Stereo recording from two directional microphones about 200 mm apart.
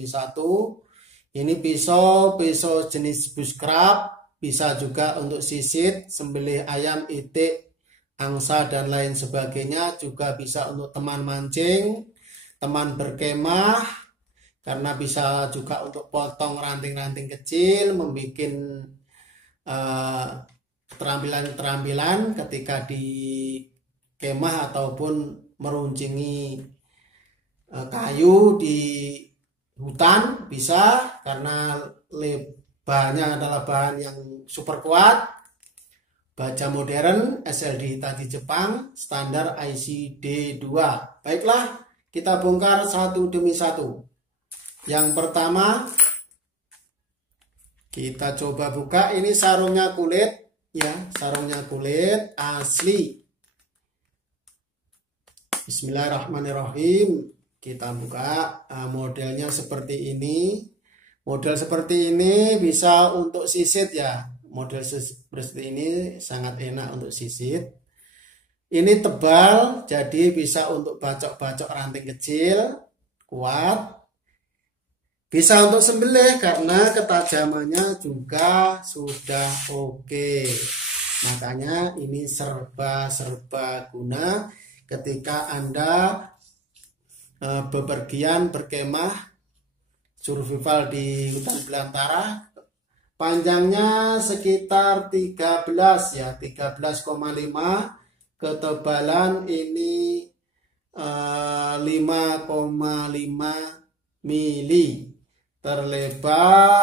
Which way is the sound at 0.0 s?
35° right (ahead or behind).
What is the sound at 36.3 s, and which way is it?
Speech, 35° right (ahead or behind).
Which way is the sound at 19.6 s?
40° right (ahead or behind).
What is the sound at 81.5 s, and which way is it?
Speech, 40° right (ahead or behind).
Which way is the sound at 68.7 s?
40° right (ahead or behind).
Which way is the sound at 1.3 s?
35° right (ahead or behind).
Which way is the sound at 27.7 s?
35° right (ahead or behind).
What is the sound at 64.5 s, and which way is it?
Speech, 40° right (ahead or behind).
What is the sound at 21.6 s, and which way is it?
Speech, 35° right (ahead or behind).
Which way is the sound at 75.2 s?
45° right (ahead or behind).